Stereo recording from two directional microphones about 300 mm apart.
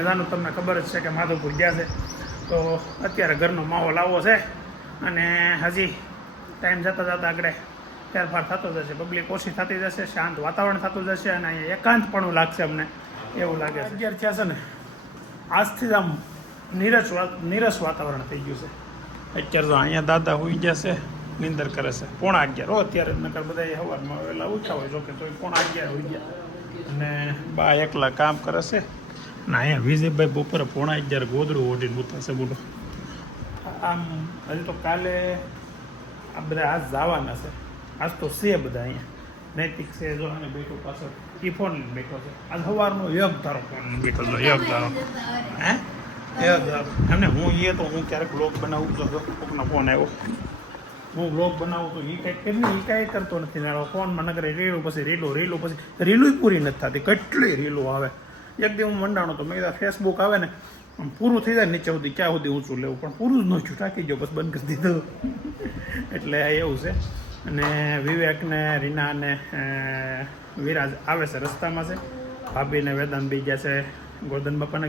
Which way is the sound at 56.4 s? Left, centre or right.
Centre.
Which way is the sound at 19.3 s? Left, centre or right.
Centre.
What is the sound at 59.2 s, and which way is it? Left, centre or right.
Speech, centre.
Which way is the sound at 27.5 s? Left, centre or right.
Left.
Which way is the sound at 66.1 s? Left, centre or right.
Centre.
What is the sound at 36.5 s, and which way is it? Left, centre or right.
Speech, centre.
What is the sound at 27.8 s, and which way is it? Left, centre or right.
Speech, centre.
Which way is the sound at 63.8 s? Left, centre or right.
Centre.